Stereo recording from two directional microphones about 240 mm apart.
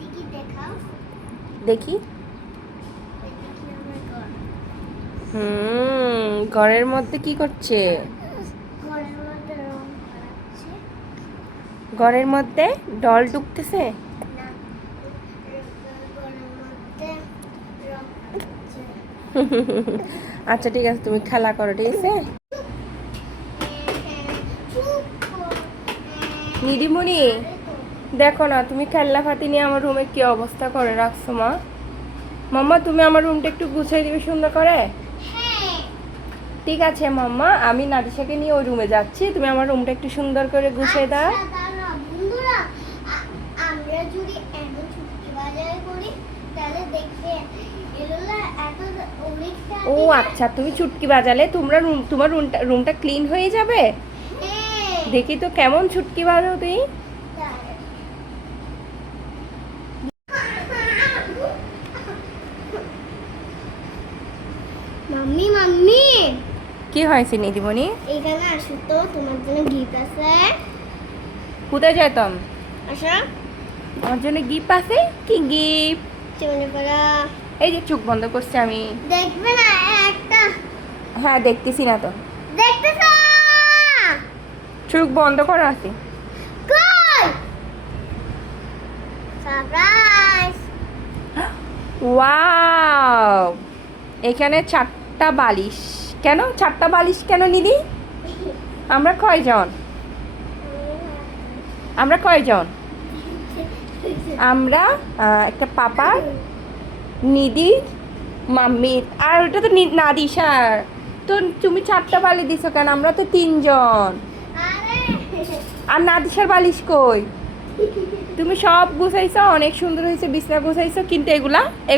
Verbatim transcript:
দেখি। হুম, ঘরের মধ্যে কি করছে? ঘরের মধ্যে ডল ঢুকতেছে। আচ্ছা ঠিক আছে, তুমি খেলা করো, ঠিক আছে? নিদিমণি দেখো না, তুমি খেলনা ফাতি নিয়ে আমার রুমে কি অবস্থা করে রাখছো মা। মাম্মা তুমি আমার রুমটা একটু গুছিয়ে দিবে সুন্দর করে। ঠিক আছে মাম্মা, আমি নাদিশাকে নিয়ে ওই রুমে যাচ্ছি, তুমি আমার রুমটা একটু সুন্দর করে গুছিয়ে দাও। আমরা যদি এমন ছুটি বাজার করি তাহলে দেখবে এলোলা এত অনেকটা। ও আচ্ছা, তুমি চুটকি বাজালে তোমরা রুম তোমার রুমটা রুমটা ক্লিন হয়ে যাবে। হ্যাঁ, দেখি তো কেমন চুটকি বাজাও তুই। মাম্মি মাম্মি কি হয়েছে নিদিমণি? এখানে আসো তো, তোমার জন্য গিফট আছে। কোথায় যাইতাম? আসো, আমার জন্য গিফট আছে। কি গিফট? চলে পড়া। এই যে চোখ বন্ধ করছি আমি। দেখবে না একটা? হ্যাঁ দেখতেছি না তো। দেখতেছ? চোখ বন্ধ করা আছে। কই? সারপ্রাইজ। ওয়াও, এখানে চারটা বালিশ। কেন চারটা বালিশ কেন নিদি? আমরা কয়জন? আমরা কয়জন? আমরা একটা পাপার, নিদি, মাম্মির, আর ওটা তো নাদিশার। তো তুমি চারটা বালিশ দিছো কেন? আমরা তো তিনজন। আর নাদিশার বালিশ কই? তুমি সব গুছাইছো, অনেক সুন্দর হয়েছে, বিছনা গুছাইছো, কিন্তু এগুলা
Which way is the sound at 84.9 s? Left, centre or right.
Centre.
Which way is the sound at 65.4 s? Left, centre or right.
Left.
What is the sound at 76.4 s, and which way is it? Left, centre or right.
Child singing, left.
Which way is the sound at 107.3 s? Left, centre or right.
Centre.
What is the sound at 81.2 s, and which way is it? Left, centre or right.
A woman's voice, centre.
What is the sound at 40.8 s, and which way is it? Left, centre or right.
A woman's voice, centre.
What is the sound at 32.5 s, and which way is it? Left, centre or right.
A woman's voice, centre.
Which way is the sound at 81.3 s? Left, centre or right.
Centre.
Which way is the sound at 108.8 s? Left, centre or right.
Centre.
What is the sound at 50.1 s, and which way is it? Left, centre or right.
A woman's voice, centre.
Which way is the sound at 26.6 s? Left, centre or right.
Centre.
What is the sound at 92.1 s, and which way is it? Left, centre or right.
A woman's voice, centre.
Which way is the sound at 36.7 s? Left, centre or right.
Centre.